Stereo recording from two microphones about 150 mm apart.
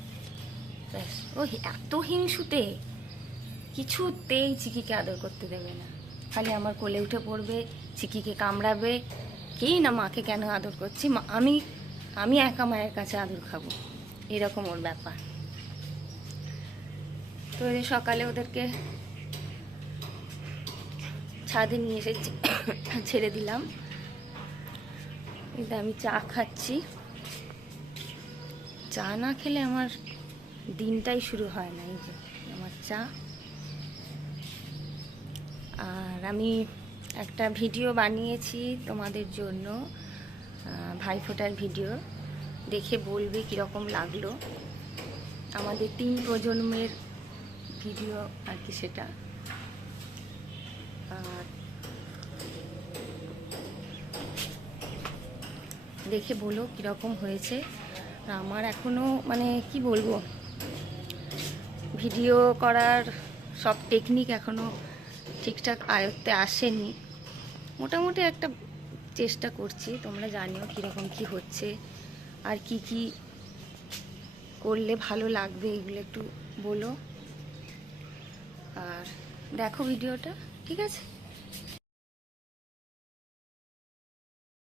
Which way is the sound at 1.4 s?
15° right (ahead or behind).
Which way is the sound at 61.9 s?
10° right (ahead or behind).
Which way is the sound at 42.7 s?
5° right (ahead or behind).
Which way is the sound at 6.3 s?
20° right (ahead or behind).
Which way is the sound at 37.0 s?
5° right (ahead or behind).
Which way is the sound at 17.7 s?
5° right (ahead or behind).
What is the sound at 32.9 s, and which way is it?
Speech, 15° right (ahead or behind).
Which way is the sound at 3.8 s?
5° right (ahead or behind).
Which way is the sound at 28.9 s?
Centre (ahead or behind).